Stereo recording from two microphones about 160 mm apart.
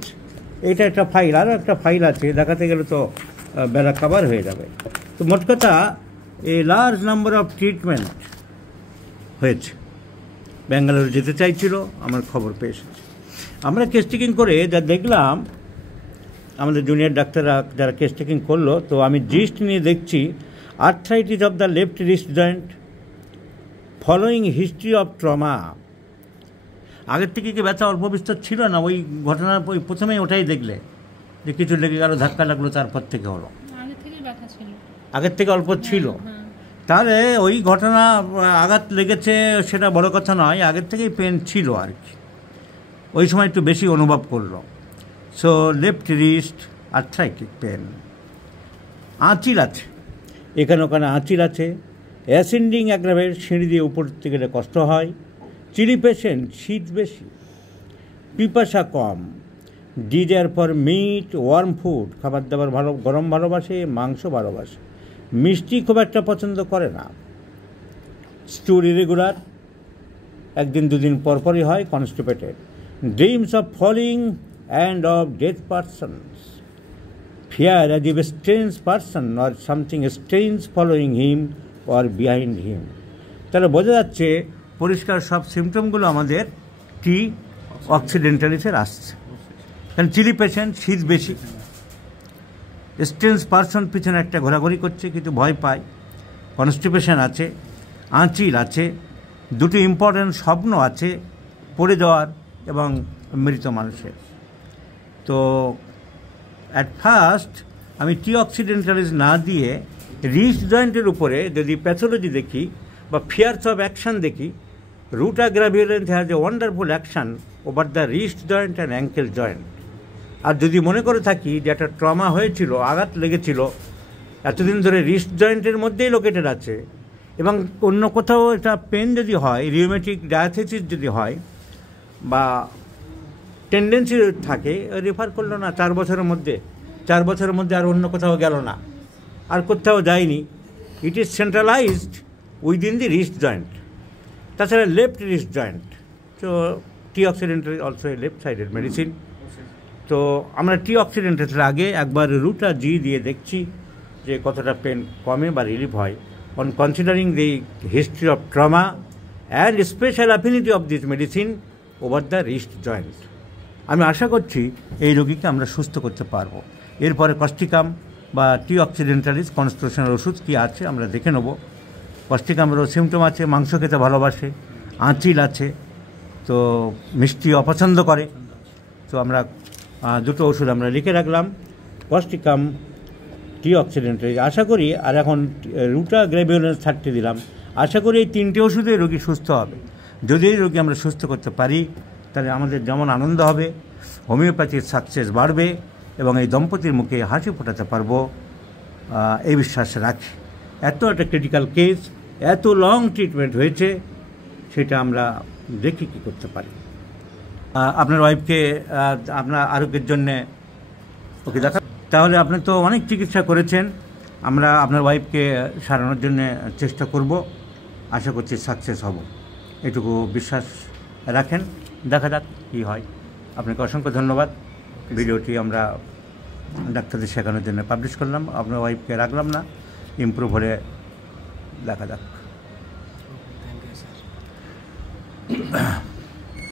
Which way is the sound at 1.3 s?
90° left.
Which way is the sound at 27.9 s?
20° left (ahead or behind).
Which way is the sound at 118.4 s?
5° left (ahead or behind).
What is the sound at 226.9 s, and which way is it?
A man's voice, 20° left (ahead or behind).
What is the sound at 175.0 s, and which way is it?
A man's voice, 25° left (ahead or behind).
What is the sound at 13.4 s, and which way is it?
A man's voice, centre (ahead or behind).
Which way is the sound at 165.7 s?
30° left (ahead or behind).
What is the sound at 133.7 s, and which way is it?
A man's voice, 5° left (ahead or behind).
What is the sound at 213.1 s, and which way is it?
A man's voice, 10° left (ahead or behind).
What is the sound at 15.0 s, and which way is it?
Speech, 10° right (ahead or behind).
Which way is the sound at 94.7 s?
25° left (ahead or behind).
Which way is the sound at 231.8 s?
15° left (ahead or behind).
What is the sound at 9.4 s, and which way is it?
A man's voice, centre (ahead or behind).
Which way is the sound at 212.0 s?
15° left (ahead or behind).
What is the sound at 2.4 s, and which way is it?
Speech, 70° right (ahead or behind).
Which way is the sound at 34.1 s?
55° right (ahead or behind).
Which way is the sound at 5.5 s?
60° right (ahead or behind).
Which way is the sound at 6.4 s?
10° left (ahead or behind).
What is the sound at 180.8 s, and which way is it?
A man's voice, centre (ahead or behind).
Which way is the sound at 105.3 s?
30° left (ahead or behind).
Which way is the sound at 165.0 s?
25° left (ahead or behind).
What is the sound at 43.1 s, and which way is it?
A man's voice, 30° left (ahead or behind).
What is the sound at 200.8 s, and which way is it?
A man's voice, 15° left (ahead or behind).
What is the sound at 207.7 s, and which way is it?
A man's voice, 5° left (ahead or behind).